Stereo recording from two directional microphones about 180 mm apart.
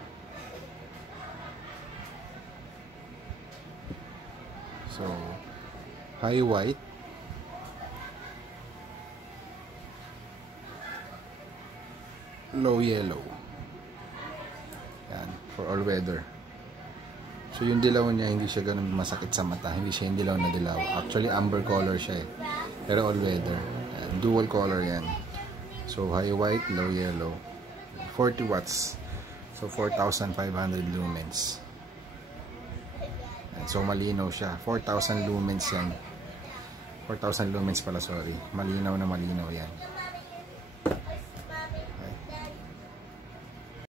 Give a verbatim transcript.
So, high white. Low yellow. Yan, for all weather. So, yung dilaw niya, hindi siya ganun masakit sa mata. Hindi siya yung dilaw na dilaw. Actually, amber color siya eh. Pero all weather. Yan, dual color yan. So, high white, low yellow. forty watts. So, four thousand five hundred lumens. Yan, so, malinaw siya. four thousand lumens yan. four thousand lumens pala, sorry. Malinaw na malinaw yan.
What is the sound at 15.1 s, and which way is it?
Pig, 20° right (ahead or behind).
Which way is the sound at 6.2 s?
30° right (ahead or behind).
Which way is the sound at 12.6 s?
30° right (ahead or behind).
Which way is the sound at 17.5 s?
25° right (ahead or behind).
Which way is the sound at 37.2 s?
15° right (ahead or behind).